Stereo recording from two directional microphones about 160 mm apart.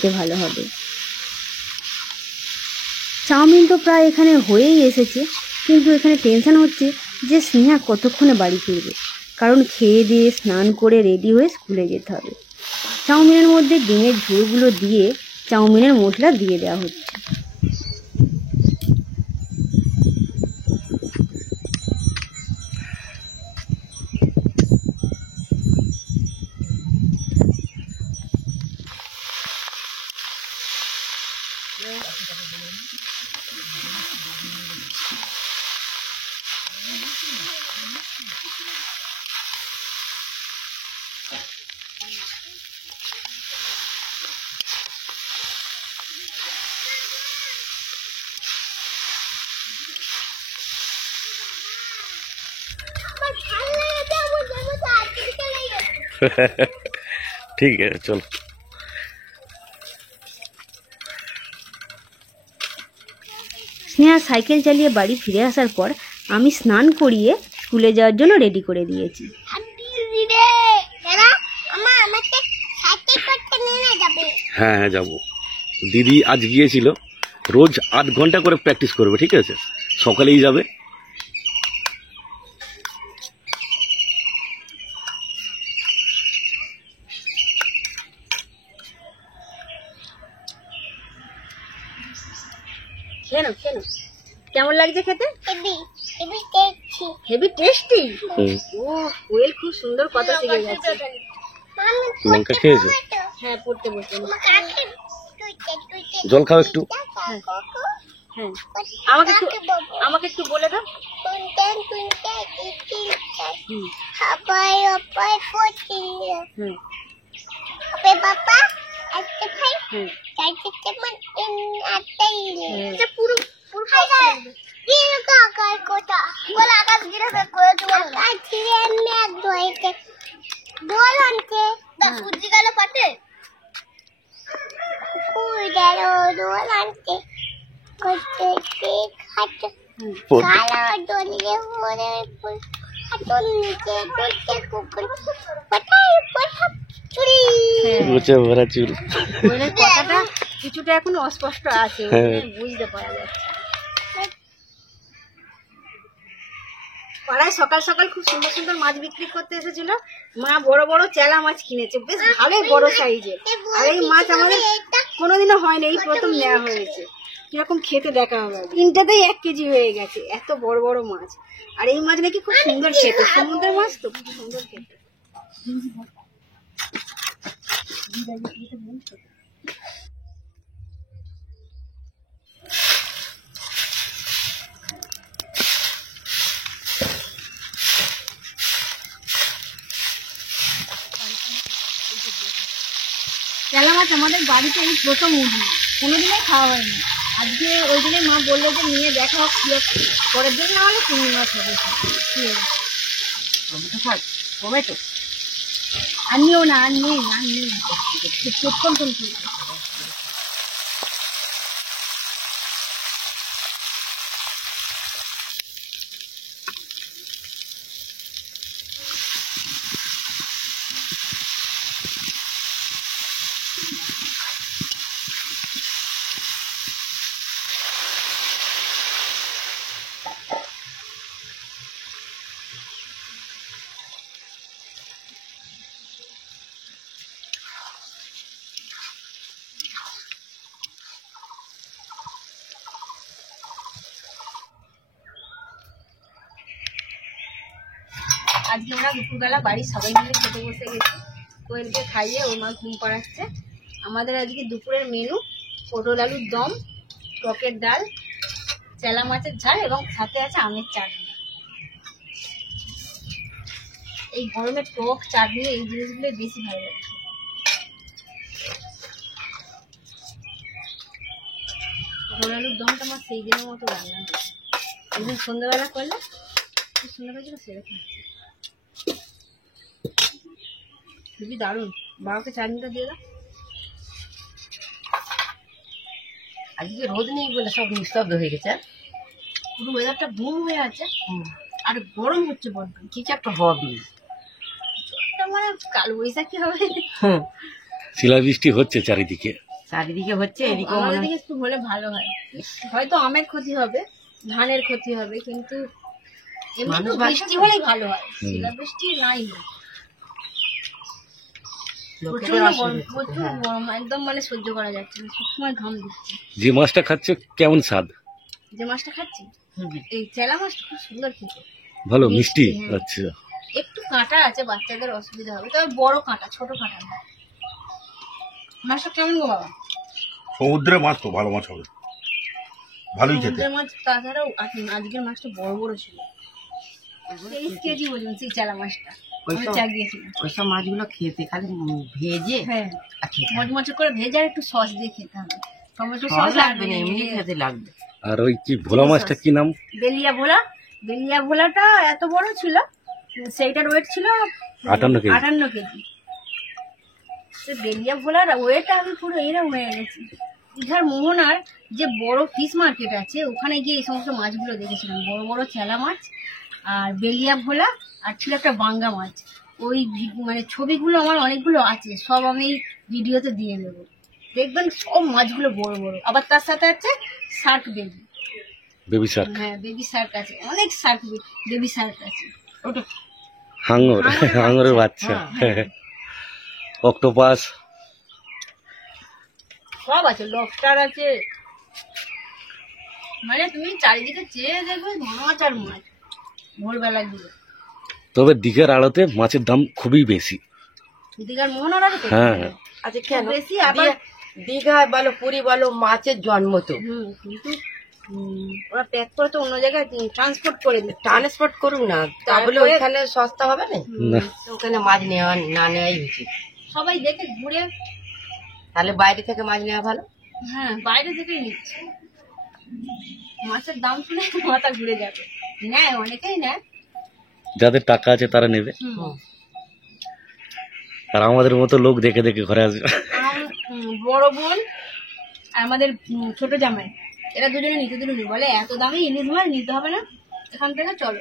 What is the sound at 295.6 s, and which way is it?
A woman's voice, 20° right (ahead or behind).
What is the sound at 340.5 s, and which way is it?
Speech, 5° left (ahead or behind).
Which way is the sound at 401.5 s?
15° right (ahead or behind).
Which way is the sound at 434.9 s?
Centre (ahead or behind).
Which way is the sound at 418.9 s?
5° right (ahead or behind).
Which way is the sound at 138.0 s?
Centre (ahead or behind).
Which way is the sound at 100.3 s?
15° left (ahead or behind).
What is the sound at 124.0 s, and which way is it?
A child's voice, 10° right (ahead or behind).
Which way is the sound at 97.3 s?
20° left (ahead or behind).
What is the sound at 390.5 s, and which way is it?
Speech, 10° right (ahead or behind).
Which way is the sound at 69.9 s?
5° left (ahead or behind).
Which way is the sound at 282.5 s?
15° right (ahead or behind).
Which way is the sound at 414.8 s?
5° right (ahead or behind).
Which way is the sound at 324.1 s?
20° right (ahead or behind).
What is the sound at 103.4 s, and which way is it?
Speech, 30° right (ahead or behind).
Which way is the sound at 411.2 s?
Centre (ahead or behind).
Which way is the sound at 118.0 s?
Centre (ahead or behind).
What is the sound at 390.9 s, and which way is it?
Speech, 25° right (ahead or behind).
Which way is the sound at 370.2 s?
15° right (ahead or behind).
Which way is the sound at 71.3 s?
15° right (ahead or behind).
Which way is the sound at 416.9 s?
20° right (ahead or behind).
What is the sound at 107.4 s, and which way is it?
Speech, 5° right (ahead or behind).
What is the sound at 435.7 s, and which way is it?
A woman's voice, 20° right (ahead or behind).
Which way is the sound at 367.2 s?
15° right (ahead or behind).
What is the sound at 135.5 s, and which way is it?
A child's voice, 10° right (ahead or behind).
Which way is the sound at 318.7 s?
15° right (ahead or behind).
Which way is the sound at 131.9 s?
40° left (ahead or behind).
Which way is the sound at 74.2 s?
Centre (ahead or behind).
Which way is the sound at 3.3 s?
Centre (ahead or behind).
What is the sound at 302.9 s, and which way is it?
A woman's voice, 25° right (ahead or behind).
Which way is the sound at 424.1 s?
15° right (ahead or behind).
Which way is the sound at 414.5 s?
15° left (ahead or behind).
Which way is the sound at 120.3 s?
5° right (ahead or behind).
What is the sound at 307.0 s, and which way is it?
Speech, centre (ahead or behind).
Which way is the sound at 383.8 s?
Centre (ahead or behind).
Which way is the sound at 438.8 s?
20° right (ahead or behind).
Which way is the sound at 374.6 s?
15° right (ahead or behind).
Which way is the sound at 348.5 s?
5° right (ahead or behind).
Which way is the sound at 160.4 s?
20° right (ahead or behind).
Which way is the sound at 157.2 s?
15° right (ahead or behind).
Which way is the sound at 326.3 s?
25° right (ahead or behind).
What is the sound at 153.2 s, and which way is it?
Speech, 30° right (ahead or behind).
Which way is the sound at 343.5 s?
15° right (ahead or behind).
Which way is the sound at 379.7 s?
15° right (ahead or behind).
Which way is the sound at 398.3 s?
Centre (ahead or behind).